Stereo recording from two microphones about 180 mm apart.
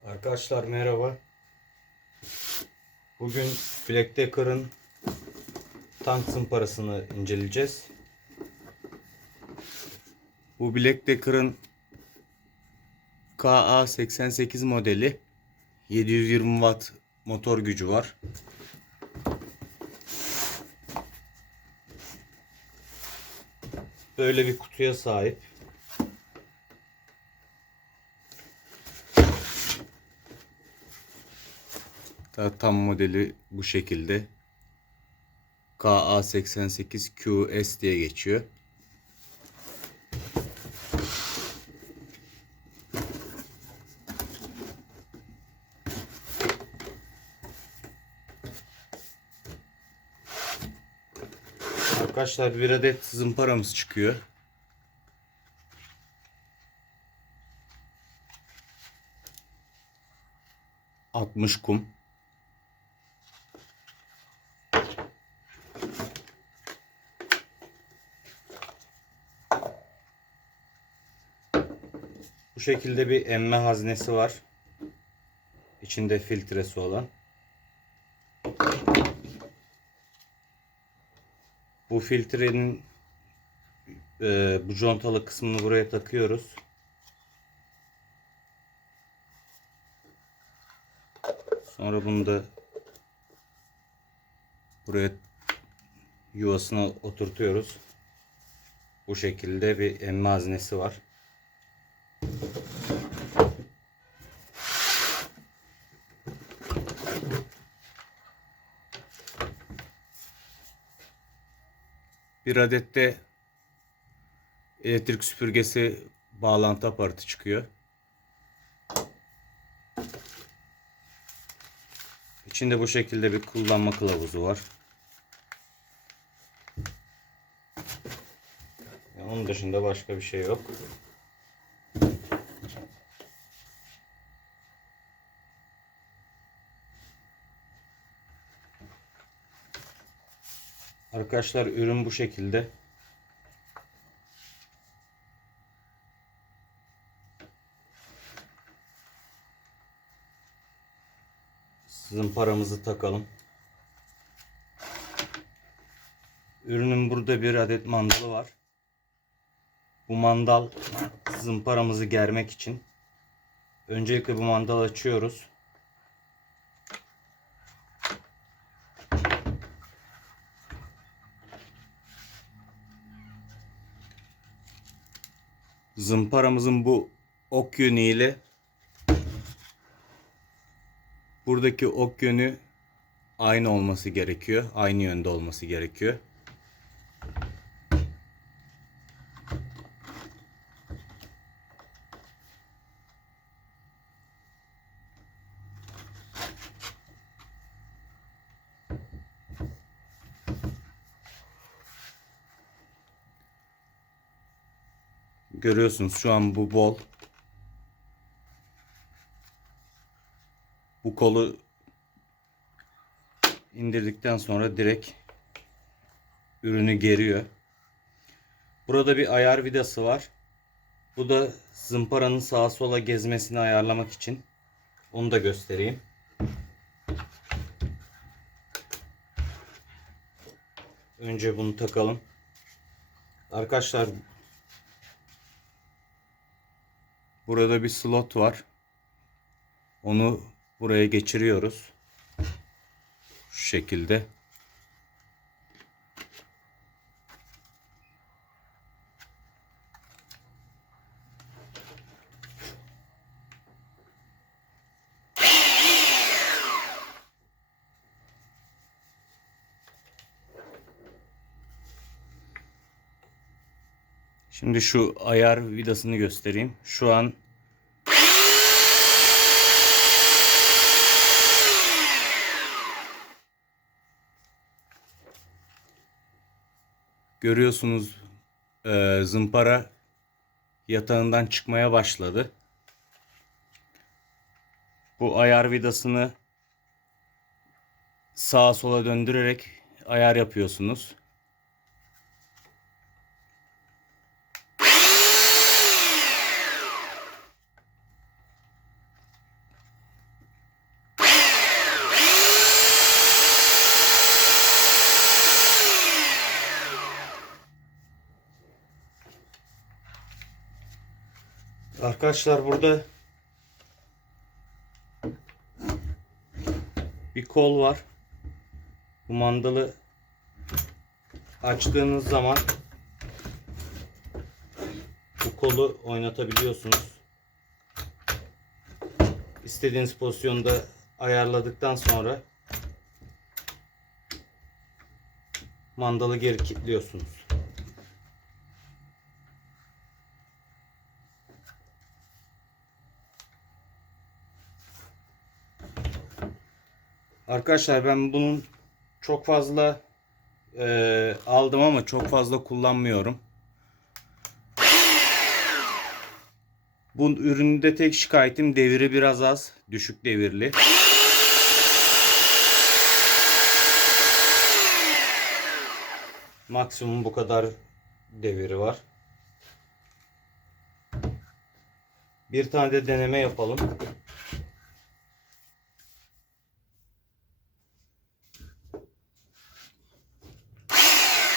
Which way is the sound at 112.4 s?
60° left (ahead or behind).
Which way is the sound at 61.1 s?
50° left (ahead or behind).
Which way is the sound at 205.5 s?
65° left (ahead or behind).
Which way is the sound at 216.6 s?
60° left (ahead or behind).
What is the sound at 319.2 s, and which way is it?
Speech, 50° left (ahead or behind).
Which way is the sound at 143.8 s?
15° left (ahead or behind).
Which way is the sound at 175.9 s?
55° left (ahead or behind).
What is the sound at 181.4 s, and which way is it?
Speech, 50° left (ahead or behind).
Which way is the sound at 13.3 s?
55° left (ahead or behind).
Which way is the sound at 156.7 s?
50° left (ahead or behind).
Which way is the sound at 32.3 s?
60° left (ahead or behind).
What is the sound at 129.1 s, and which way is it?
Speech, 45° left (ahead or behind).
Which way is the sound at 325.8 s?
35° left (ahead or behind).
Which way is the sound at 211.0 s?
65° left (ahead or behind).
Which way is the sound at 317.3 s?
50° left (ahead or behind).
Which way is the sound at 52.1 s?
30° left (ahead or behind).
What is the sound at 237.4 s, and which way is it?
Speech, 55° left (ahead or behind).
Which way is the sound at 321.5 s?
50° left (ahead or behind).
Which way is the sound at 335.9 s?
35° left (ahead or behind).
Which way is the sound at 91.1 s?
5° left (ahead or behind).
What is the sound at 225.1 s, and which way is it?
Speech, 40° left (ahead or behind).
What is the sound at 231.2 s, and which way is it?
Speech, 40° left (ahead or behind).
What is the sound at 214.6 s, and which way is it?
Speech, 60° left (ahead or behind).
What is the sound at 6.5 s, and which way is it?
Speech, 40° left (ahead or behind).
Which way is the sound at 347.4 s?
55° left (ahead or behind).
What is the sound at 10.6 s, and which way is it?
Speech, 60° left (ahead or behind).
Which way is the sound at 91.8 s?
60° left (ahead or behind).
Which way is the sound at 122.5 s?
65° left (ahead or behind).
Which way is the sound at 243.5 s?
65° left (ahead or behind).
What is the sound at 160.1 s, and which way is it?
Speech, 55° left (ahead or behind).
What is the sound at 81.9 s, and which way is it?
Speech, 55° left (ahead or behind).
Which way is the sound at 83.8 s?
55° left (ahead or behind).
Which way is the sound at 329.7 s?
45° left (ahead or behind).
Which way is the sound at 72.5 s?
50° left (ahead or behind).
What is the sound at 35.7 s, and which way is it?
Speech, 55° left (ahead or behind).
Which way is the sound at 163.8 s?
50° left (ahead or behind).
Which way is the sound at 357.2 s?
65° left (ahead or behind).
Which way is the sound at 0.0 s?
70° left (ahead or behind).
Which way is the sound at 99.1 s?
55° left (ahead or behind).